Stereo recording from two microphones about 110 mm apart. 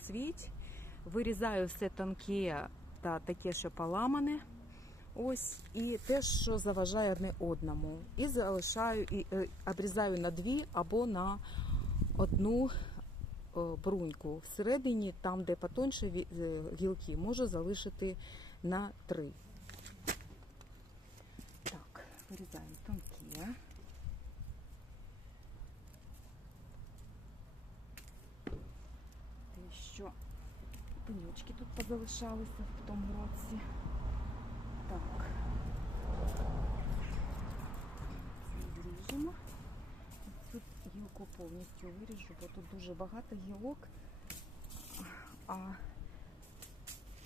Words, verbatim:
цвіть. Вирізаю все тонке та таке, що поламане. Ось, і те, що заважає одне одному. І залишаю, і е, обрізаю на дві або на одну е, бруньку. Всередині, там, де потоньше гілки, можу залишити на три. Так, вирізаємо тонкі. Те, що пенючки тут позалишалися в тому році. Так, це зріжемо. Цю гілку повністю виріжу, бо тут дуже багато гілок, а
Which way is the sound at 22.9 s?
15° right (ahead or behind).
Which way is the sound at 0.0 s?
20° left (ahead or behind).